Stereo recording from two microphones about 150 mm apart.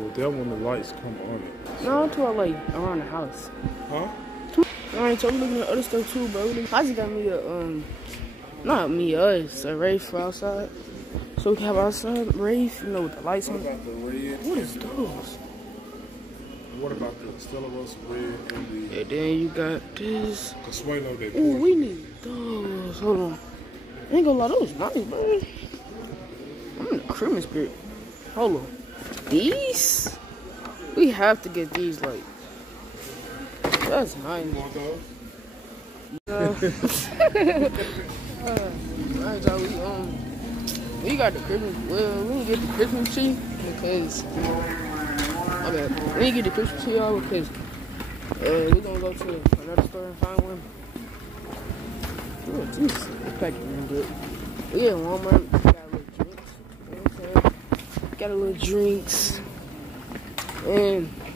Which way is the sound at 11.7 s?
20° left (ahead or behind).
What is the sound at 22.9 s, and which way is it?
Speech, 10° left (ahead or behind).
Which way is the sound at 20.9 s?
90° left.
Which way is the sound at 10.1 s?
25° left (ahead or behind).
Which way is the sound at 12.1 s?
Centre (ahead or behind).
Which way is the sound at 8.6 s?
5° left (ahead or behind).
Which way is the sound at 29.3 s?
5° left (ahead or behind).